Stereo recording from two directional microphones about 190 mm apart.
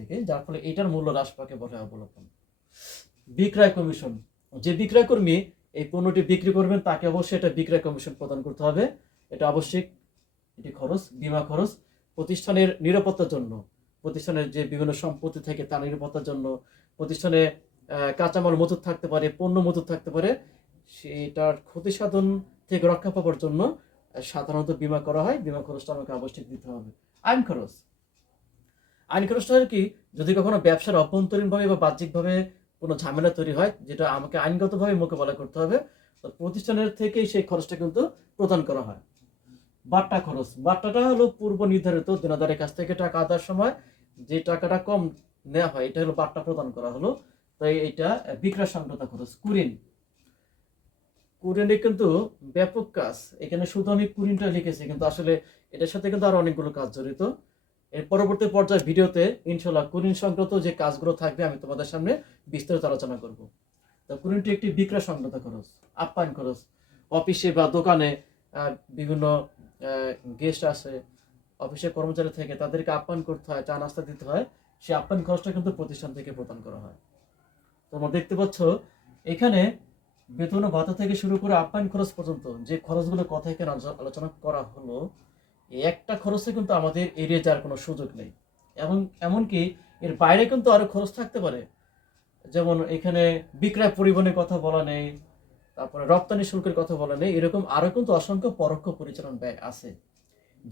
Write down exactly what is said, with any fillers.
থেকে, যার ফলে এটার মূল্য হ্রাস পাকে বলা হয় অবলোকন। বিক্রয় কমিশন, যে বিক্রয় কর্মী এই পণ্যটি বিক্রি করবেন তাকে অবশ্যই এটা বিক্রয় কমিশন প্রদান করতে হবে। এটা আবশ্যিক, এটি খরচ। বীমা খরচ, প্রতিষ্ঠানের নিরাপত্তার জন্য, প্রতিষ্ঠানের যে বিভিন্ন সম্পত্তি থাকে তার নিরাপত্তার জন্য, প্রতিষ্ঠানে কাঁচামাল মজুত থাকতে পারে, পণ্য মজুত থাকতে পারে, সেটার ক্ষতি সাধন থেকে রক্ষা পাওয়ার জন্য সাধারণত বীমা করা হয়। বীমা খরচটা আমাকে আবশ্যিক দিতে হবে। আইন খরচ, আইন খরচটা কি, যদি কখনো ব্যবসার অভ্যন্তরীণভাবে বা বাহ্যিকভাবে কোনো ঝামেলা তৈরি হয় যেটা আমাকে আইনগতভাবে মোকাবেলা করতে হবে, তো প্রতিষ্ঠানের থেকেই সেই খরচটা কিন্তু প্রদান করা হয়। বাট্টা খরচ, বাট্টাটা হলো পূর্ব নির্ধারিত দেনাদারের কাছ থেকে টাকা আদার সময় যে টাকাটা কম নেওয়া হয়, এটা হলো বাট্টা প্রদান করা হলো। তাই এটা বিক্রয় সংক্রান্ত খরচ। কুরিন, কুরিনে কিন্তু ব্যাপক কাজ, এখানে শুধু আমি কুরিনটা লিখেছি কিন্তু আসলে এটার সাথে কিন্তু আরো অনেকগুলো কাজ জড়িত। এর পরবর্তী পর্যায়ে ভিডিওতে ইনশাআল্লাহ কুরিন সংক্রান্ত যে কাজগুলো থাকবে আমি তোমাদের সামনে বিস্তারিত আলোচনা করব। তো কুরিনটি একটি বিক্রয় সংক্রান্ত খরচ। আপ্যায়ন খরচ, অফিসে বা দোকানে বিভিন্ন গেস্ট আসে, অফিসের কর্মচারী থেকে তাদেরকে আপ্যায়ন করতে হয়, চা নাস্তা দিতে হয়, সেই আপ্যায়ন খরচটা কিন্তু প্রতিষ্ঠান থেকে প্রদান করা হয়। তোমরা দেখতে পাচ্ছ এখানে বেতন ভাতা থেকে শুরু করে আপ্যায়ন খরচ পর্যন্ত যে খরচগুলোর কথা এখানে আলোচনা করা হলো, এই একটা খরচে কিন্তু আমাদের এড়িয়ে যাওয়ার কোনো সুযোগ নেই। এবং এমনকি এর বাইরে কিন্তু আরো খরচ থাকতে পারে, যেমন এখানে বিক্রয় পরিবহনের কথা বলা নেই, তারপরে রপ্তানি শুল্কের কথা বলা নেই, এরকম আরো কিন্তু অসংখ্য পরোক্ষ পরিচালন ব্যয় আছে।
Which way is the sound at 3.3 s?
15° left (ahead or behind).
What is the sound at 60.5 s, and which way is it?
Speech, 20° left (ahead or behind).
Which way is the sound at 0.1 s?
20° left (ahead or behind).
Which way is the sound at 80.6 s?
20° left (ahead or behind).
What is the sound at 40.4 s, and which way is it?
Speech, 15° left (ahead or behind).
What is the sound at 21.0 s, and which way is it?
Speech, 20° left (ahead or behind).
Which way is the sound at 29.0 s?
25° left (ahead or behind).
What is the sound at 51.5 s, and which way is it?
Speech, 20° left (ahead or behind).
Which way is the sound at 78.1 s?
20° left (ahead or behind).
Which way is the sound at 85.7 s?
20° left (ahead or behind).